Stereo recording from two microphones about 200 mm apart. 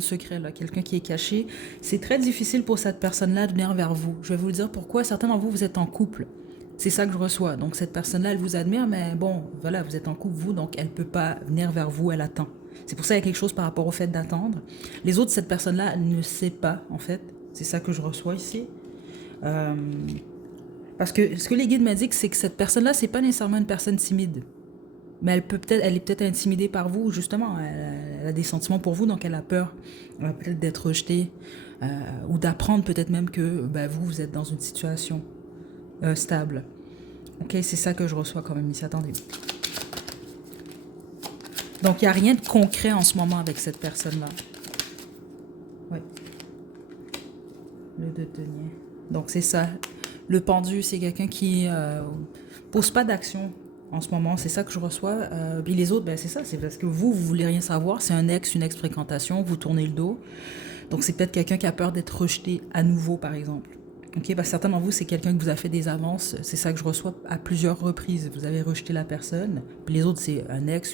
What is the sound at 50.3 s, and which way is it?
Speech, 45° right (ahead or behind).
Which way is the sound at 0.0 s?
55° right (ahead or behind).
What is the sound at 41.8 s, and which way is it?
A woman's voice, 55° right (ahead or behind).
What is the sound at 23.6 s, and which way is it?
A woman's voice, 60° right (ahead or behind).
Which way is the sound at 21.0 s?
55° right (ahead or behind).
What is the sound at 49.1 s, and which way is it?
Speech, 55° right (ahead or behind).